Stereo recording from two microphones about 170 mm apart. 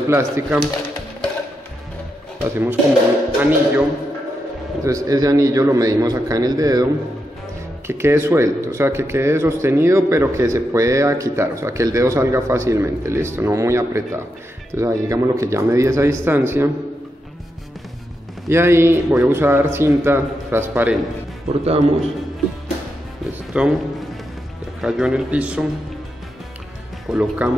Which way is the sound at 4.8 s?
20° right (ahead or behind).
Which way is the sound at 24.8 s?
5° right (ahead or behind).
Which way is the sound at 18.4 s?
15° right (ahead or behind).